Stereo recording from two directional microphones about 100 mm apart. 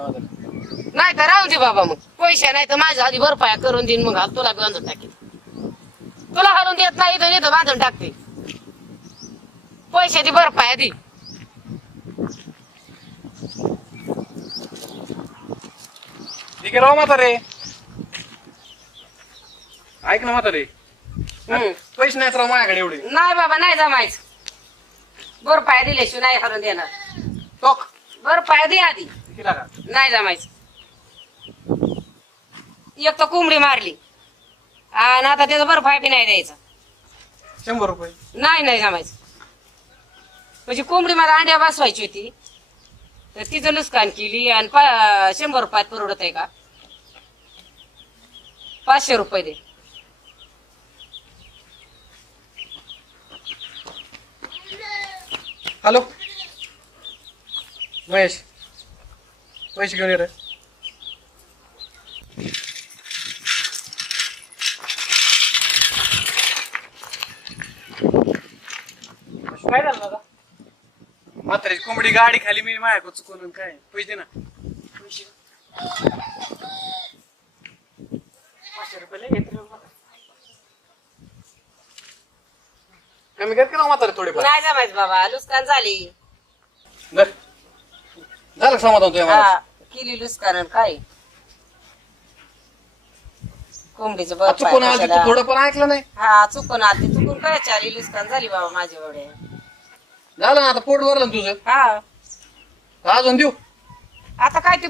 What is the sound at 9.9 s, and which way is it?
Speech, 10° right (ahead or behind).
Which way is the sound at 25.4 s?
10° right (ahead or behind).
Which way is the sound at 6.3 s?
15° right (ahead or behind).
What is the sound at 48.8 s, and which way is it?
Speech, 5° right (ahead or behind).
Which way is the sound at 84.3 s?
20° right (ahead or behind).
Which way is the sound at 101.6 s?
10° right (ahead or behind).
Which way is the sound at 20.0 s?
15° left (ahead or behind).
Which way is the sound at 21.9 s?
10° left (ahead or behind).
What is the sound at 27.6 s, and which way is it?
Speech, 5° left (ahead or behind).